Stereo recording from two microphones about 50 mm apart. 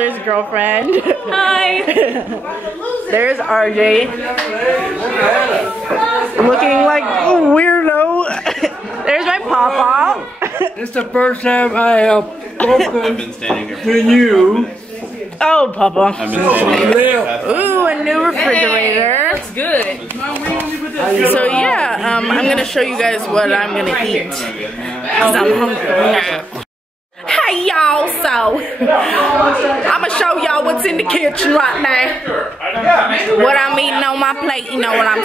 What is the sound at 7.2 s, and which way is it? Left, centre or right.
Speech, centre.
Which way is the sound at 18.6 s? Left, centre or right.
Left.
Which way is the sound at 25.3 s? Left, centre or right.
Centre.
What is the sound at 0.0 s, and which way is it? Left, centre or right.
Speech, right.